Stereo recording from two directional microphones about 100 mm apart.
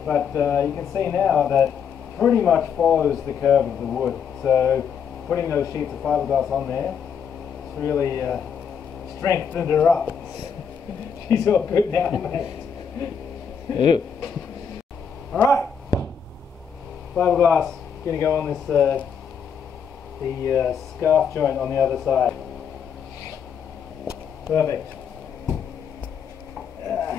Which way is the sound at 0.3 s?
20° left (ahead or behind).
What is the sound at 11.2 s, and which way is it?
Speech, 30° left (ahead or behind).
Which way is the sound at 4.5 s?
20° left (ahead or behind).